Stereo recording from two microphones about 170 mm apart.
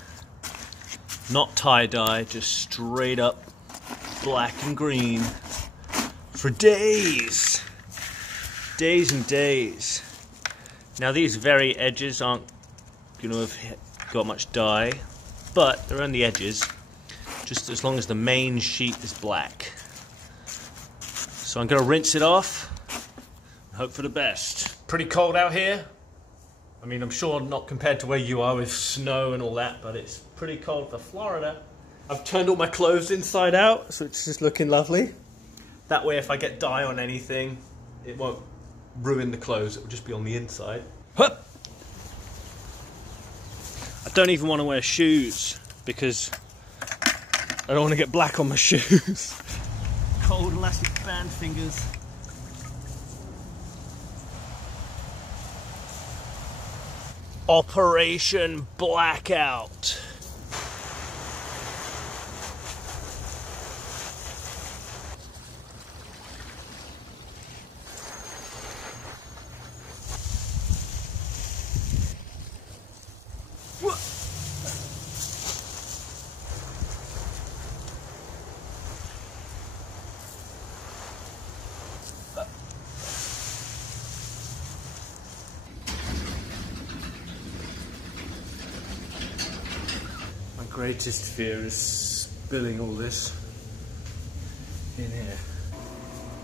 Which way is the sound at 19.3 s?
5° right (ahead or behind).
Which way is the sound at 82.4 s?
5° right (ahead or behind).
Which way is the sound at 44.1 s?
Centre (ahead or behind).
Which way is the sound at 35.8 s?
15° right (ahead or behind).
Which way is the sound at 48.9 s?
Centre (ahead or behind).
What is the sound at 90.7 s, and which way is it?
Speech, 15° right (ahead or behind).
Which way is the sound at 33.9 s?
20° left (ahead or behind).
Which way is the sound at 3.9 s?
Centre (ahead or behind).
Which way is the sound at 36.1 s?
5° left (ahead or behind).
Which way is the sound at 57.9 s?
Centre (ahead or behind).